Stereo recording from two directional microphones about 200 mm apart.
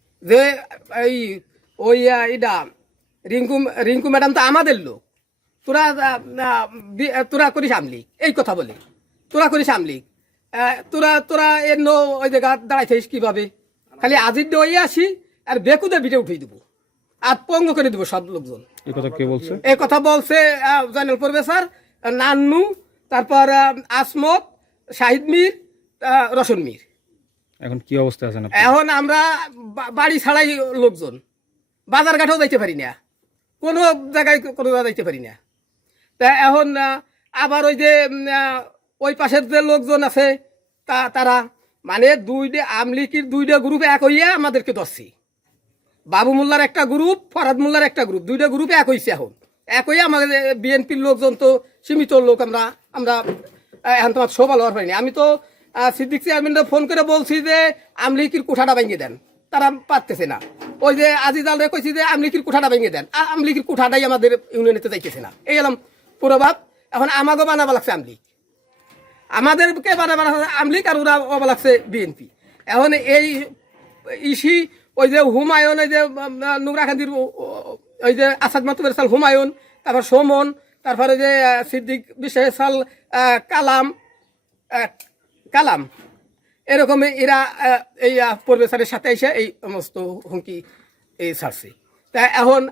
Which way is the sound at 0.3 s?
Centre (ahead or behind).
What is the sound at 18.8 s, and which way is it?
Speech, 60° left (ahead or behind).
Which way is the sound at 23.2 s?
5° left (ahead or behind).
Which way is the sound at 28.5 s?
Centre (ahead or behind).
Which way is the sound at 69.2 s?
Centre (ahead or behind).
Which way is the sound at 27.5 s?
60° left (ahead or behind).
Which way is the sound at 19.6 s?
Centre (ahead or behind).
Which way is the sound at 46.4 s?
Centre (ahead or behind).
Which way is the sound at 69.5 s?
Centre (ahead or behind).